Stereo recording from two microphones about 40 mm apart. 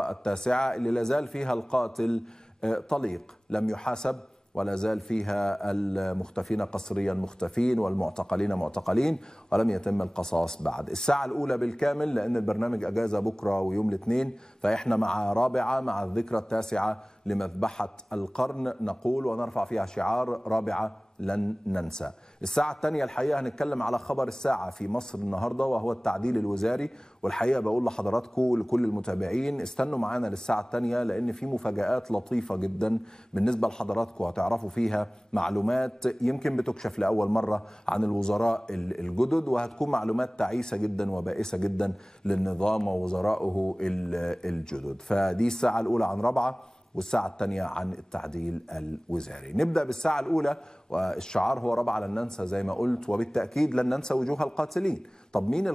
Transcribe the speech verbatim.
التاسعة اللي لازال فيها القاتل طليق لم يحاسب، ولا زال فيها المختفين قسريا مختفين والمعتقلين معتقلين، ولم يتم القصاص بعد. الساعة الأولى بالكامل لأن البرنامج أجازة بكرة ويوم الاثنين، فإحنا مع رابعة مع الذكرى التاسعة لمذبحة القرن نقول ونرفع فيها شعار رابعة لن ننسى. الساعة الثانية الحقيقة هنتكلم على خبر الساعة في مصر النهاردة وهو التعديل الوزاري، والحقيقة بقول لحضراتكم ولكل المتابعين استنوا معانا للساعة الثانية لأن في مفاجآت لطيفة جدا بالنسبة لحضراتكم، هتعرفوا فيها معلومات يمكن بتكشف لأول مرة عن الوزراء الجدد، وهتكون معلومات تعيسة جدا وبائسة جدا للنظام ووزرائه الجدد. فدي الساعة الأولى عن رابعة والساعة الثانية عن التعديل الوزاري. نبدأ بالساعة الأولى والشعار هو رابعة لن ننسى زي ما قلت، وبالتأكيد لن ننسى وجوه القاتلين. طب مين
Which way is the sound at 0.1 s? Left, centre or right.
Centre.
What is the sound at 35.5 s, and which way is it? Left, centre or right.
A man's voice, centre.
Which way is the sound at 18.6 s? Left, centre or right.
Centre.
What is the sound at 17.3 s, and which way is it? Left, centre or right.
A man's voice, centre.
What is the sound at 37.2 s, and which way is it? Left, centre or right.
Speech, centre.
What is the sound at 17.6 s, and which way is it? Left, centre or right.
A man's voice, centre.